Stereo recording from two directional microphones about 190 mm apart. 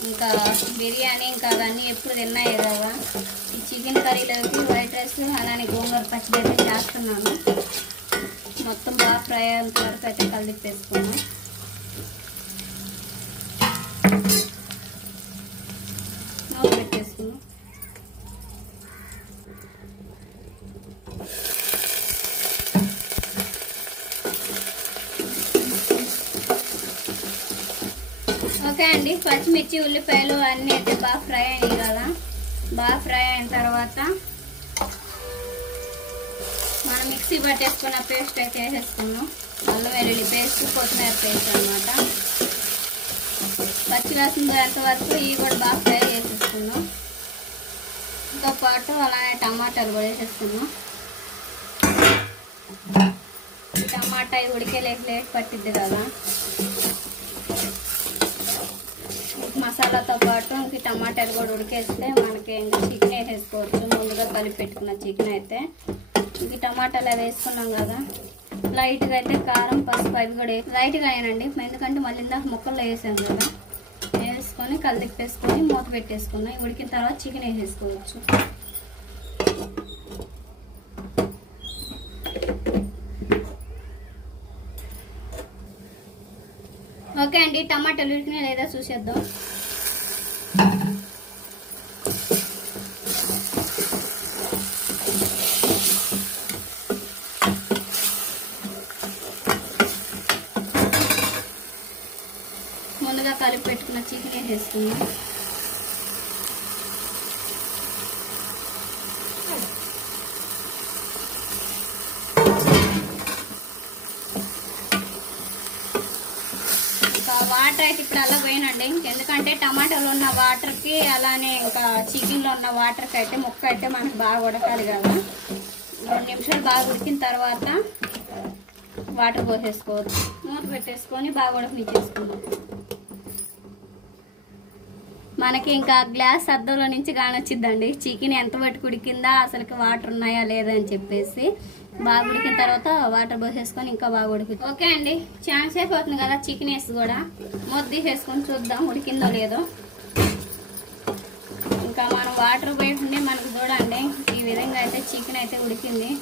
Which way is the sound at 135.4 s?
50° left (ahead or behind).